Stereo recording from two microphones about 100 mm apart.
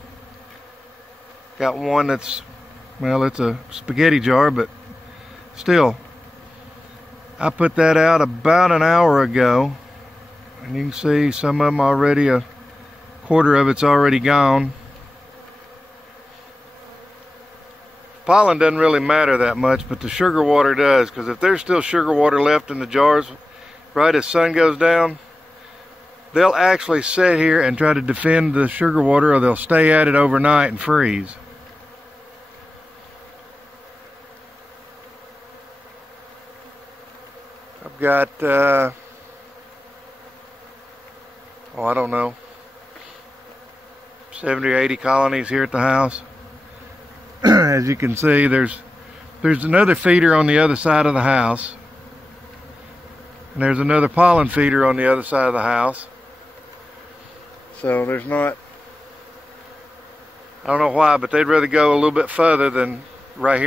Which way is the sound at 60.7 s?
10° right (ahead or behind).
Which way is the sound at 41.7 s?
20° right (ahead or behind).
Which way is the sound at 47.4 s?
40° right (ahead or behind).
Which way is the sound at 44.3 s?
10° right (ahead or behind).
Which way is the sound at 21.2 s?
5° right (ahead or behind).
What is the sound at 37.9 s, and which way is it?
Speech, 20° right (ahead or behind).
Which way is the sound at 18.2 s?
10° right (ahead or behind).